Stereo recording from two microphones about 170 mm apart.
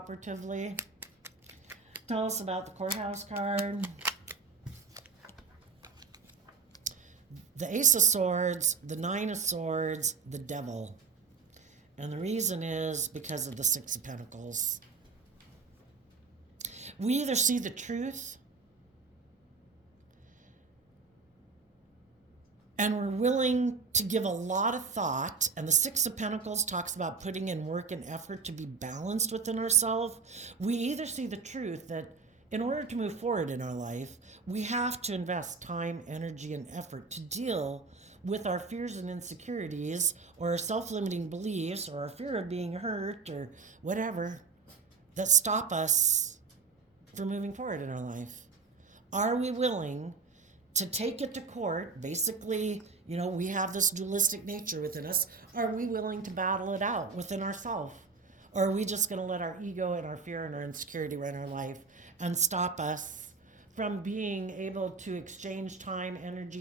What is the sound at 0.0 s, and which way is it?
Speech, 45° right (ahead or behind).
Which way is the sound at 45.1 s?
45° right (ahead or behind).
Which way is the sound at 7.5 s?
45° right (ahead or behind).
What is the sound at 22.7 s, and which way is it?
Speech, 45° right (ahead or behind).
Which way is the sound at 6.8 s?
50° right (ahead or behind).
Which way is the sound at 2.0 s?
40° right (ahead or behind).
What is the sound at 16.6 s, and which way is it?
Speech, 45° right (ahead or behind).